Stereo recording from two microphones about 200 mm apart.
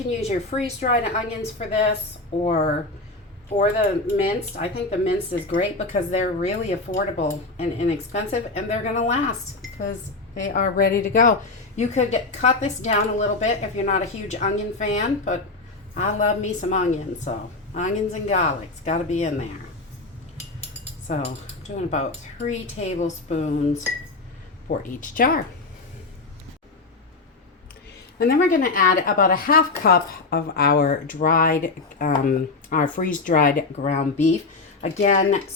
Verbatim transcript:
You can use your freeze-dried onions for this, or or the minced. I think the minced is great because they're really affordable and inexpensive, and they're going to last because they are ready to go. You could cut this down a little bit if you're not a huge onion fan, but I love me some onions, so onions and garlic's got to be in there. So I'm doing about three tablespoons for each jar. And then we're going to add about a half cup of our dried, um, our freeze-dried ground beef. Again,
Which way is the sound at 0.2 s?
35° left (ahead or behind).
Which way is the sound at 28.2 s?
45° left (ahead or behind).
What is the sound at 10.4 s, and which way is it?
Speech, 45° left (ahead or behind).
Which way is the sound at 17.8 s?
35° left (ahead or behind).